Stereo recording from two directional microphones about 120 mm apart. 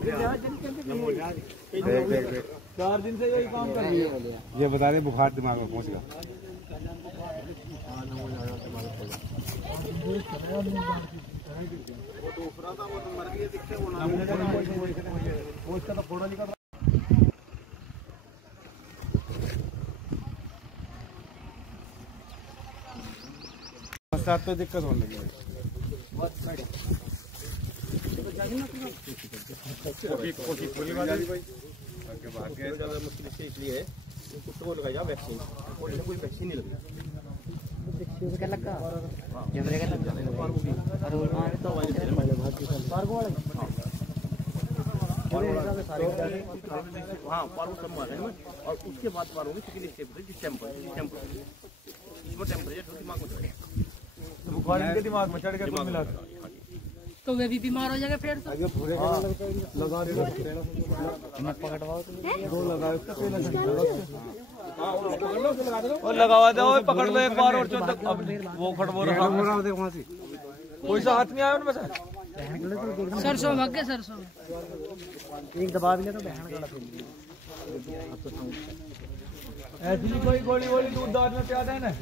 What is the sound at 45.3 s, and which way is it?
Speech, 5° left (ahead or behind).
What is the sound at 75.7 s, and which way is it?
Speech, 5° right (ahead or behind).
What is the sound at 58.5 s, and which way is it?
Speech, 25° left (ahead or behind).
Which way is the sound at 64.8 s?
15° left (ahead or behind).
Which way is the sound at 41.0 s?
5° left (ahead or behind).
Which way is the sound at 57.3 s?
10° left (ahead or behind).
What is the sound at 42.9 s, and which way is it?
Speech, centre (ahead or behind).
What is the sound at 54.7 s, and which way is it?
Speech, 20° left (ahead or behind).